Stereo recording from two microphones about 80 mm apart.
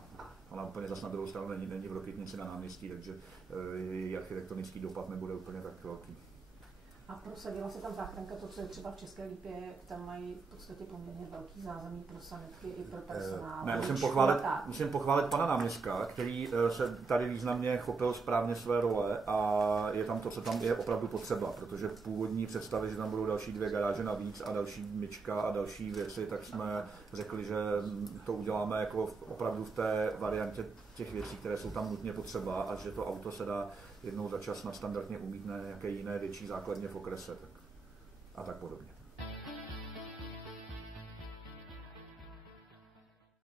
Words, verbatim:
Ona úplně zase na druhou stranu není, není v Rokytnici na náměstí, takže její architektonický dopad nebude úplně tak velký. A prosadila se tam záchranka, to, co je třeba v České Lípě, tam mají v podstatě poměrně velký zázemí pro sanitky i pro personál. Ne, musím pochválit, musím pochválit pana náměstka, který se tady významně chopil správně své role a je tam to, co tam je opravdu potřeba, protože původní představy, že tam budou další dvě garáže navíc a další myčka a další věci, tak jsme řekli, že to uděláme jako opravdu v té variantě těch věcí, které jsou tam nutně potřeba a že to auto se dá jednou za čas na standardně umít na nějaké jiné větší základně v okrese tak, a tak podobně.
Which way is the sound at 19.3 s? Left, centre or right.
Centre.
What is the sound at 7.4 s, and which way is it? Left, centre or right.
Speech, centre.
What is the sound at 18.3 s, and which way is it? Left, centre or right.
Speech, centre.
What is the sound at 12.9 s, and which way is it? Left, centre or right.
Speech, centre.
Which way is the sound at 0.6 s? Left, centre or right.
Centre.